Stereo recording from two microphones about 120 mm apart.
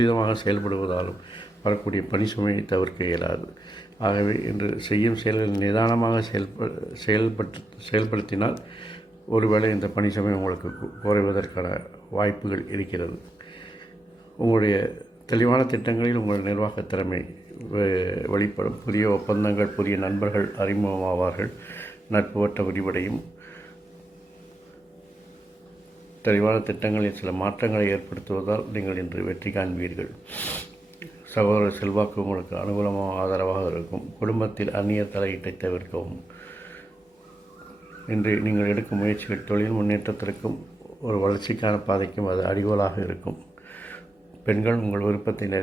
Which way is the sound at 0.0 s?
40° left (ahead or behind).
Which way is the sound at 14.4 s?
35° left (ahead or behind).